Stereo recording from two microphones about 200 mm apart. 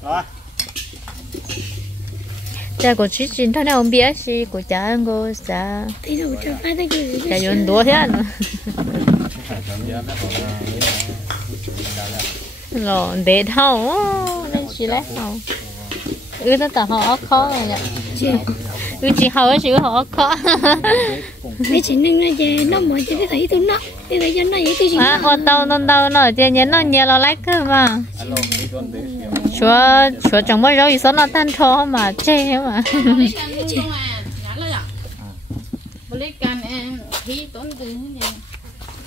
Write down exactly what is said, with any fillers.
Rồi. Cha của chị chín thằng nào không biết gì của cha anh cô cha. Thì đâu cho phát cái gì. Cha dùng đũa thế anh. Rồi để thâu, nên chỉ lấy thâu. Ừ nó tao họ khó này nè. Ừ chỉ hầu chỉ họ khó. Cái chuyện này là nó mới chỉ thấy tôi nó, cái thấy cho nó vậy cái gì. À, ô tô nó đâu nó chỉ nhớ nó nhớ là lấy cơ mà. Chúa chúa chẳng bao giờ ý số nó tan thô mà chê mà. Balik kan eh, hi ton tu ni.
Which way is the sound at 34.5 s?
25° right (ahead or behind).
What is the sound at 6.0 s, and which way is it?
Speech, 55° left (ahead or behind).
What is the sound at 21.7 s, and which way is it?
Speech, 60° left (ahead or behind).